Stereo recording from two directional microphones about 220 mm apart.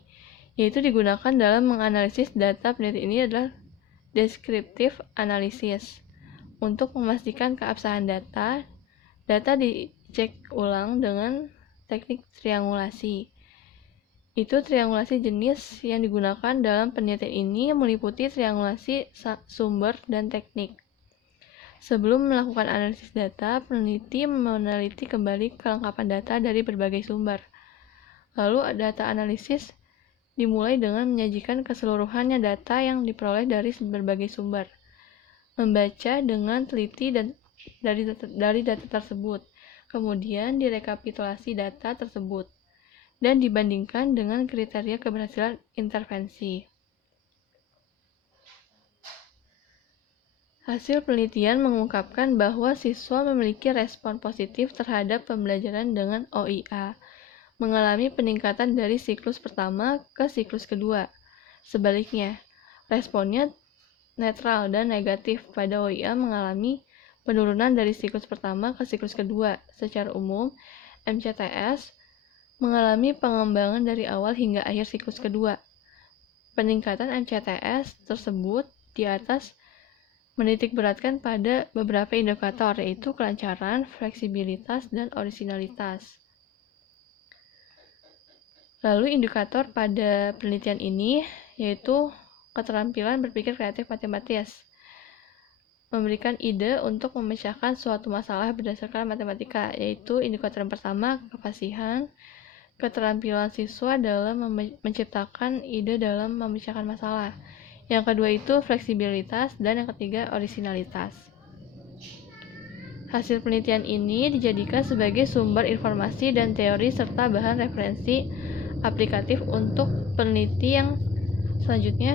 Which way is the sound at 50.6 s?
45° left (ahead or behind).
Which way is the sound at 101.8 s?
40° left (ahead or behind).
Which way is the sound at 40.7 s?
40° left (ahead or behind).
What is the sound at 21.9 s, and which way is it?
A woman's voice, 40° left (ahead or behind).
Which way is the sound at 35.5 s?
40° left (ahead or behind).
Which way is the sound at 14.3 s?
45° left (ahead or behind).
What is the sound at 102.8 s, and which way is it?
Speech, 40° left (ahead or behind).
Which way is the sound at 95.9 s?
40° left (ahead or behind).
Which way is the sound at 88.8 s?
40° left (ahead or behind).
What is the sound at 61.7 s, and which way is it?
A woman's voice, 40° left (ahead or behind).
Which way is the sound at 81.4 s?
40° left (ahead or behind).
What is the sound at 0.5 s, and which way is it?
A woman's voice, 45° left (ahead or behind).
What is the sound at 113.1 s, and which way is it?
Speech, 40° left (ahead or behind).